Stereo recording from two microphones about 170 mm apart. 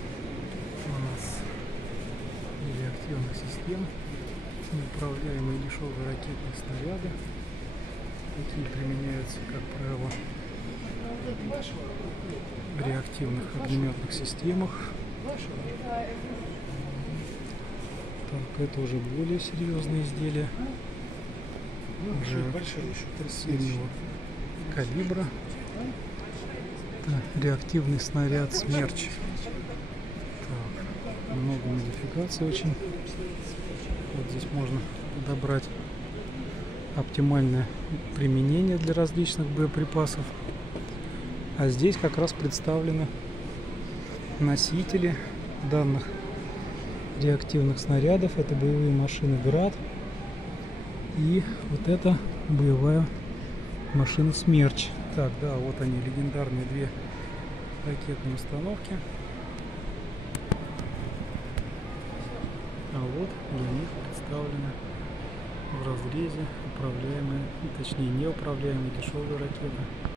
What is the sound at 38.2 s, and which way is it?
Speech, 10° left (ahead or behind).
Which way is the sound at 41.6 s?
30° left (ahead or behind).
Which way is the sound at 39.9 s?
5° right (ahead or behind).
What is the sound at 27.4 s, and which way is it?
Speech, 20° left (ahead or behind).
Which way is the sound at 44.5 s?
5° left (ahead or behind).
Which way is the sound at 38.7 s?
20° left (ahead or behind).